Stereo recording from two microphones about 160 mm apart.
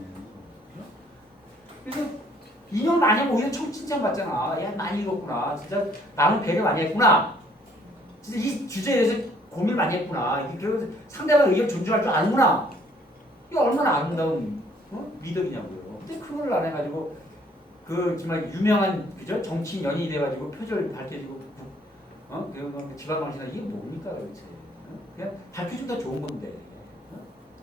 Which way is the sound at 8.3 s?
20° left (ahead or behind).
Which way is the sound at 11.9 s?
15° left (ahead or behind).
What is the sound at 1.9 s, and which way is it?
A woman's voice, 10° left (ahead or behind).